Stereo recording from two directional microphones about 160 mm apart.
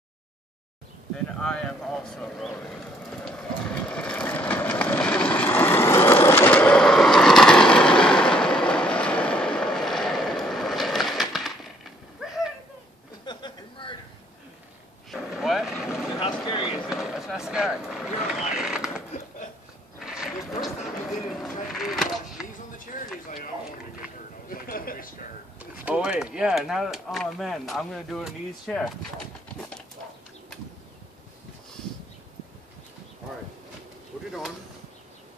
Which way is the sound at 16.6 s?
5° right (ahead or behind).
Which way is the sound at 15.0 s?
Centre (ahead or behind).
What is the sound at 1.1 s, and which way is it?
Speech, 5° left (ahead or behind).